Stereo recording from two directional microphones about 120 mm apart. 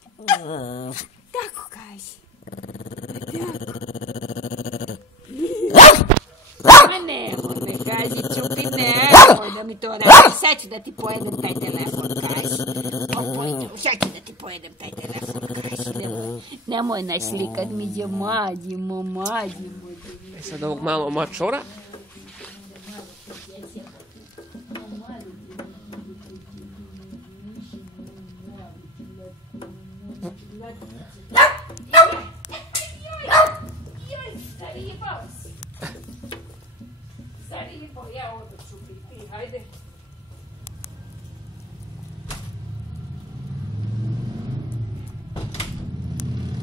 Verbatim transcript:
Так, Кась. Mane, mane, Kasi, chupine. Da mi to radi. Sad ću da ti pojedem taj telefon, Kasi. Sad ću da ti pojedem taj telefon, Kasi. Nemoj nas slikat, mi će mađimo, mađimo. E sad ovog malo mačora. Ja odo čupiti, hajde.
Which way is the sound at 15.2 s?
15° left (ahead or behind).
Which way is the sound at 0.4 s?
70° left (ahead or behind).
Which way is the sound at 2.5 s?
90° left.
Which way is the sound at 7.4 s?
20° left (ahead or behind).